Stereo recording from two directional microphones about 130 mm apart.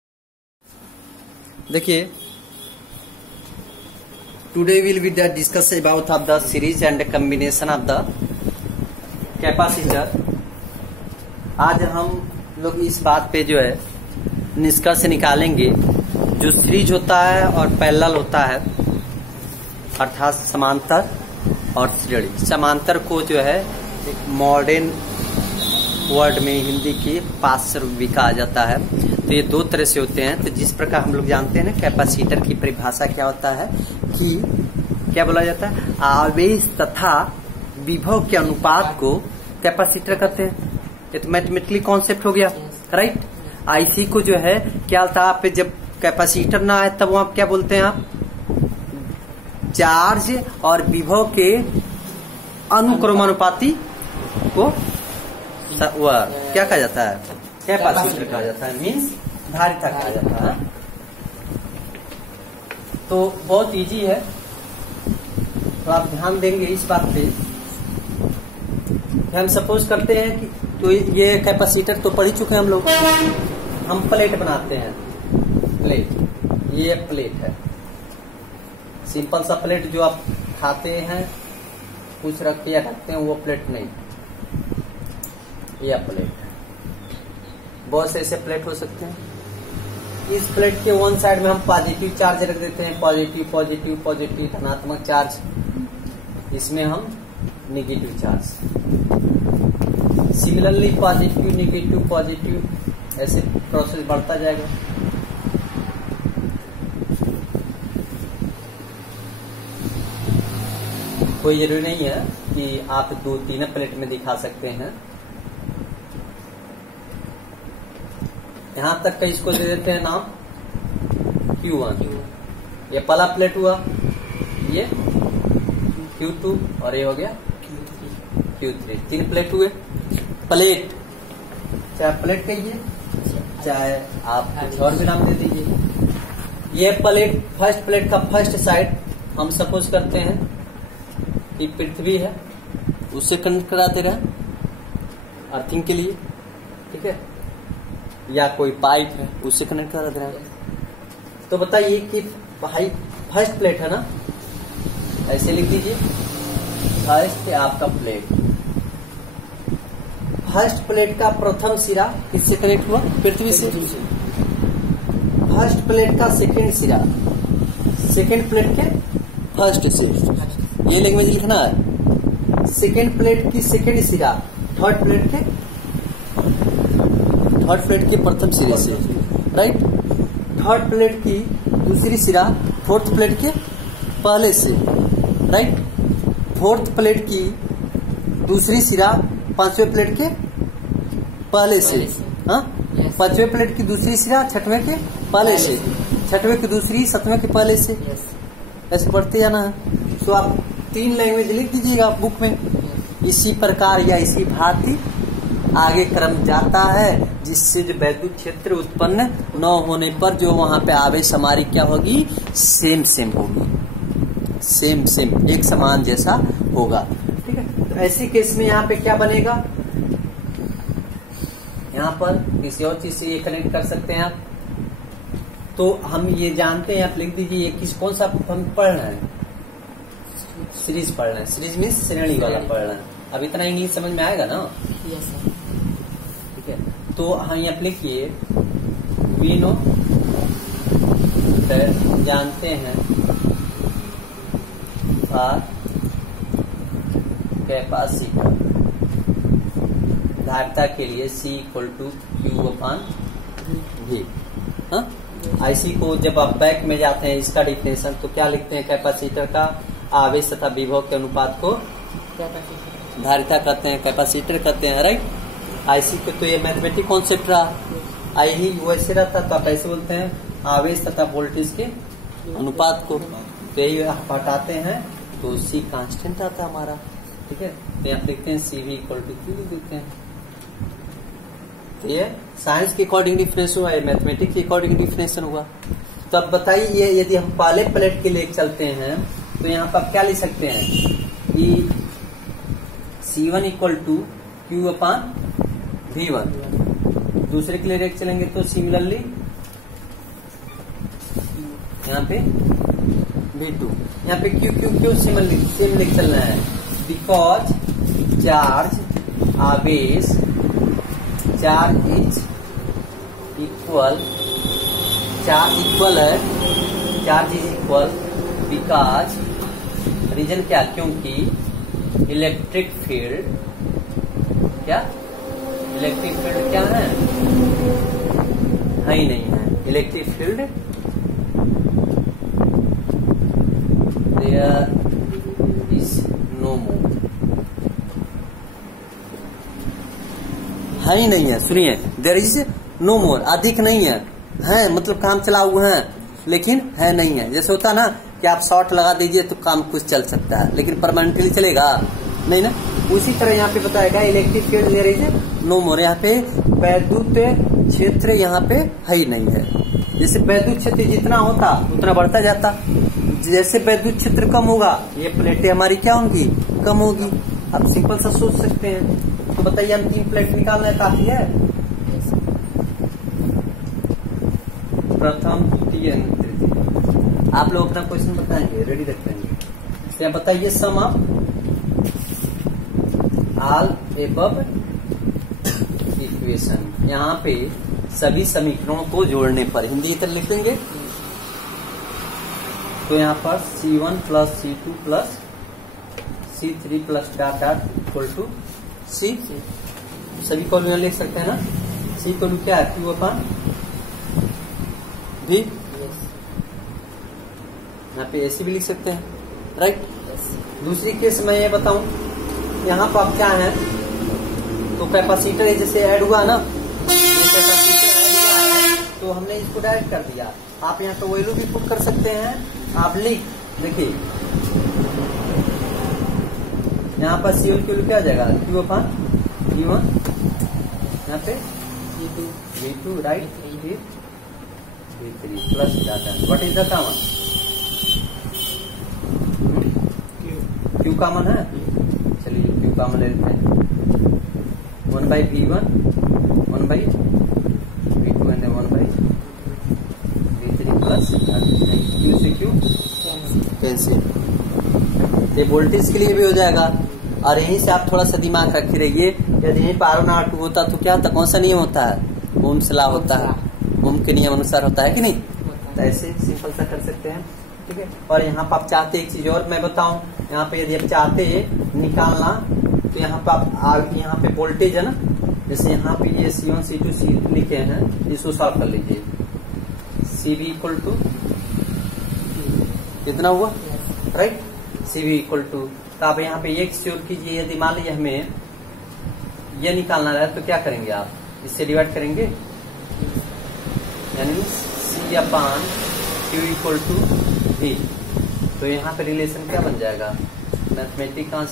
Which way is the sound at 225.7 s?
35° left (ahead or behind).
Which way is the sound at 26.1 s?
Centre (ahead or behind).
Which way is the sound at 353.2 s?
20° left (ahead or behind).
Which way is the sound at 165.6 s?
35° left (ahead or behind).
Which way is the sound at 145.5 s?
40° left (ahead or behind).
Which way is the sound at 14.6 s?
Centre (ahead or behind).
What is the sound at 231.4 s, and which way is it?
Speech, 35° left (ahead or behind).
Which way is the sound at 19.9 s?
5° left (ahead or behind).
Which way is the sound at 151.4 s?
30° left (ahead or behind).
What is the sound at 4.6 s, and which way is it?
Speech, 90° left.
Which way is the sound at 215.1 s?
30° left (ahead or behind).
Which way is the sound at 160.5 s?
35° left (ahead or behind).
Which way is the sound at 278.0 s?
40° left (ahead or behind).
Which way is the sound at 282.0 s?
35° left (ahead or behind).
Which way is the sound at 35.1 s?
5° left (ahead or behind).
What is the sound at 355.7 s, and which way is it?
Speech, 25° left (ahead or behind).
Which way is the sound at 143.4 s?
40° left (ahead or behind).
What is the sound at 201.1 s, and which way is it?
A woman's voice, 30° left (ahead or behind).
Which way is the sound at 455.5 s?
25° left (ahead or behind).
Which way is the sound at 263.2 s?
45° left (ahead or behind).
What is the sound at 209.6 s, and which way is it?
Speech, 35° left (ahead or behind).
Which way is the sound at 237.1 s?
35° left (ahead or behind).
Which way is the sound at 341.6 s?
15° left (ahead or behind).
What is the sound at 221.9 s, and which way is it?
Speech, 20° left (ahead or behind).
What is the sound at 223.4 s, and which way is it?
Speech, 25° left (ahead or behind).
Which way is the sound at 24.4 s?
Centre (ahead or behind).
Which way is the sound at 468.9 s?
30° left (ahead or behind).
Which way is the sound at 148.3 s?
30° left (ahead or behind).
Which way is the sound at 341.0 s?
30° left (ahead or behind).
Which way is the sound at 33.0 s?
30° left (ahead or behind).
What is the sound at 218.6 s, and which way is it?
Speech, 25° left (ahead or behind).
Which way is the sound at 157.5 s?
30° left (ahead or behind).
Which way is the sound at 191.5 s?
30° left (ahead or behind).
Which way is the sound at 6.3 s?
Centre (ahead or behind).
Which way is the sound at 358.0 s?
25° left (ahead or behind).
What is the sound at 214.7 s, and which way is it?
Speech, 30° left (ahead or behind).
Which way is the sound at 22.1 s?
Centre (ahead or behind).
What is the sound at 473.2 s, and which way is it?
Speech, 25° left (ahead or behind).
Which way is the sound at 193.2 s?
25° left (ahead or behind).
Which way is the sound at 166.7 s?
35° left (ahead or behind).